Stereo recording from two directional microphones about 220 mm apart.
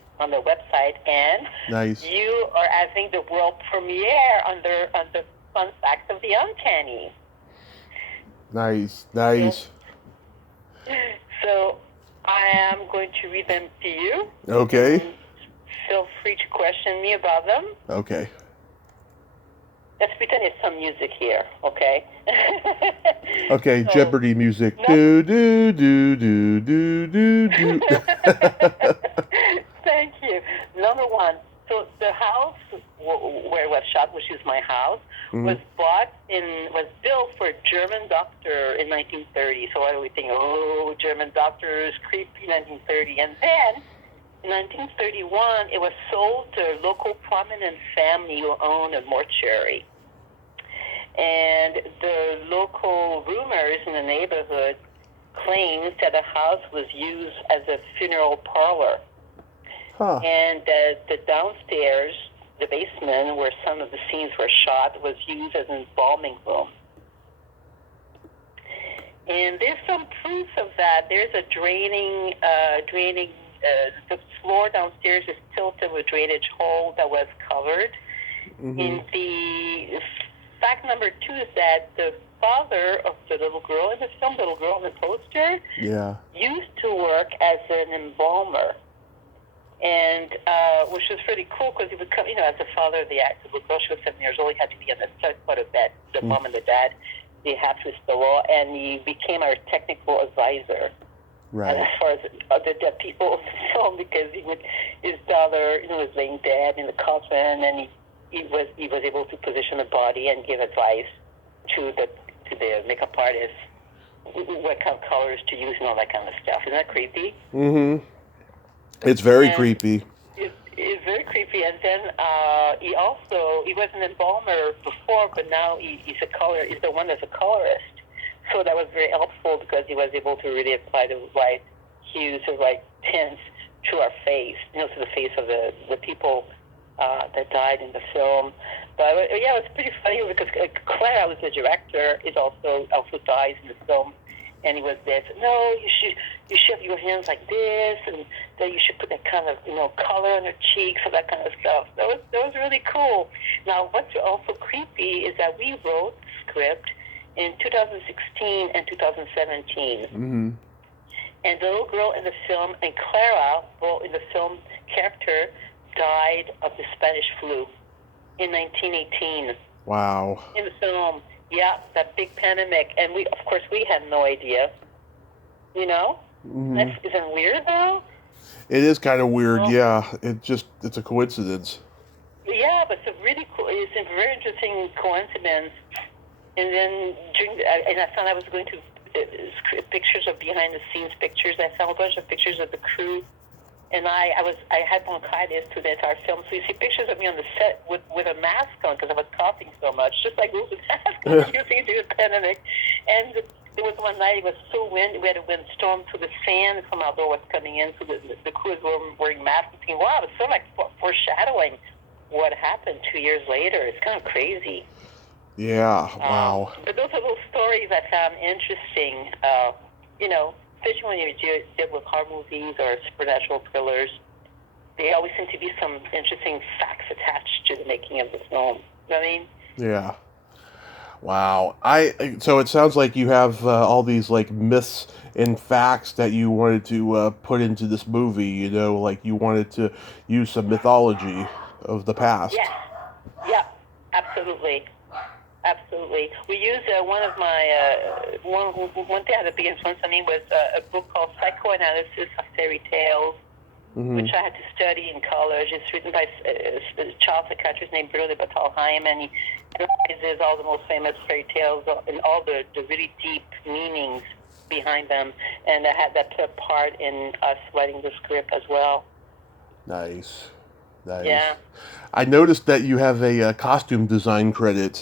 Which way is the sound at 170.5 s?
25° right (ahead or behind).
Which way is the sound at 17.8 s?
5° right (ahead or behind).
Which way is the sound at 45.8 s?
25° right (ahead or behind).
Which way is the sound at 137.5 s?
25° right (ahead or behind).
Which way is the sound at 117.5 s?
5° right (ahead or behind).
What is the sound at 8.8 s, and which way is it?
Speech, 5° left (ahead or behind).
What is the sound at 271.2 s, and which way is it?
Speech, 25° right (ahead or behind).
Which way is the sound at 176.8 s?
25° right (ahead or behind).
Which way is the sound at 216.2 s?
20° right (ahead or behind).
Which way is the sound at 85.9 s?
10° right (ahead or behind).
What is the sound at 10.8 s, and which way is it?
Speech, 20° right (ahead or behind).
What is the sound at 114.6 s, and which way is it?
Speech, 25° right (ahead or behind).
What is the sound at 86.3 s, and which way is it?
A woman's voice, 25° right (ahead or behind).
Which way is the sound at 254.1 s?
20° right (ahead or behind).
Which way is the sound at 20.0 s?
25° right (ahead or behind).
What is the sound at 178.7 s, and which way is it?
Speech, centre (ahead or behind).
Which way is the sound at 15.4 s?
20° right (ahead or behind).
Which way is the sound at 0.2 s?
25° right (ahead or behind).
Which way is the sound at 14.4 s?
5° left (ahead or behind).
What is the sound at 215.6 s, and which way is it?
Speech, centre (ahead or behind).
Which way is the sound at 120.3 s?
20° right (ahead or behind).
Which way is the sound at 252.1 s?
20° right (ahead or behind).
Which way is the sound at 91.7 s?
25° right (ahead or behind).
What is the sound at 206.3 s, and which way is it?
Speech, 20° right (ahead or behind).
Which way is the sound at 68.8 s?
25° right (ahead or behind).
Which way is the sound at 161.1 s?
25° right (ahead or behind).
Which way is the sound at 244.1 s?
25° right (ahead or behind).